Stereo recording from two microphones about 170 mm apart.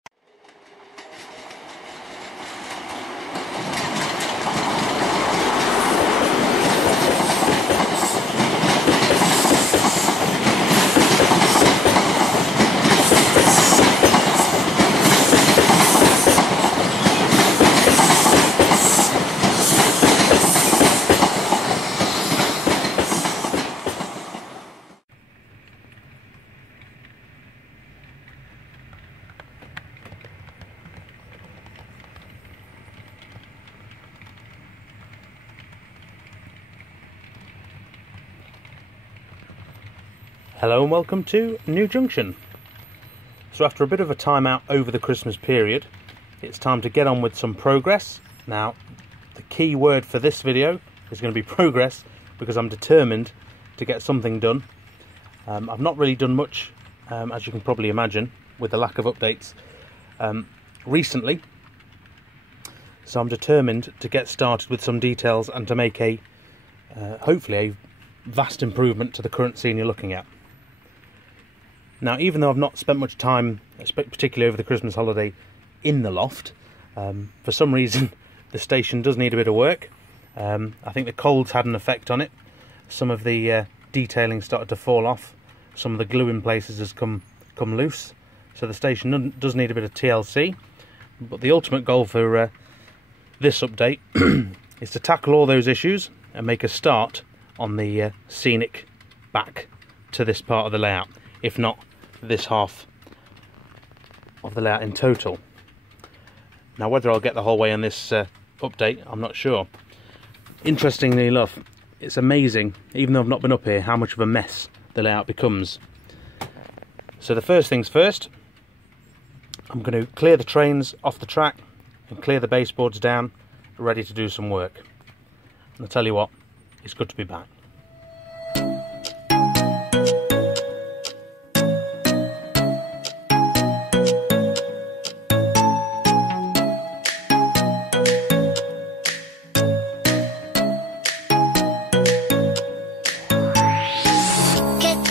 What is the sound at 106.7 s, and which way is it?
Speech, centre (ahead or behind).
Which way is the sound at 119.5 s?
5° right (ahead or behind).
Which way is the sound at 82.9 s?
15° right (ahead or behind).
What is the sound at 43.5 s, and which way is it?
Speech, 15° right (ahead or behind).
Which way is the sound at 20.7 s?
Centre (ahead or behind).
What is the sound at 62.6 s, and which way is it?
Speech, 20° right (ahead or behind).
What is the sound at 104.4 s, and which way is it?
Speech, 10° left (ahead or behind).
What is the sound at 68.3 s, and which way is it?
Speech, 35° right (ahead or behind).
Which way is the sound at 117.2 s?
10° right (ahead or behind).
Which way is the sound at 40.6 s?
10° right (ahead or behind).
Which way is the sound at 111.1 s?
15° left (ahead or behind).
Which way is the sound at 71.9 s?
15° right (ahead or behind).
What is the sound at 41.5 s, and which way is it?
Speech, 15° right (ahead or behind).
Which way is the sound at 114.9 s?
30° left (ahead or behind).